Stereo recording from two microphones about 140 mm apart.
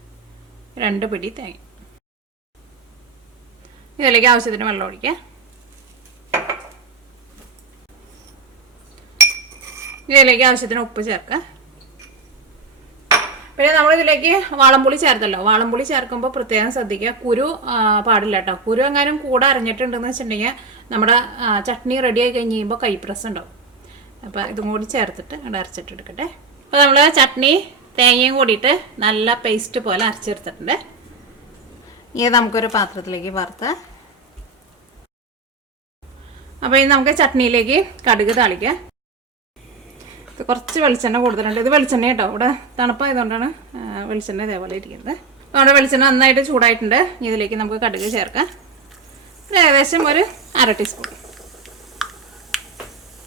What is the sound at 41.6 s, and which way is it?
A woman's voice, 25° right (ahead or behind).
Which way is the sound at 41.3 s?
45° right (ahead or behind).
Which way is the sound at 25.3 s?
30° right (ahead or behind).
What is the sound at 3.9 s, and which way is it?
A woman's voice, 35° right (ahead or behind).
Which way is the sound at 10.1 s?
40° right (ahead or behind).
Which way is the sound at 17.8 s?
50° right (ahead or behind).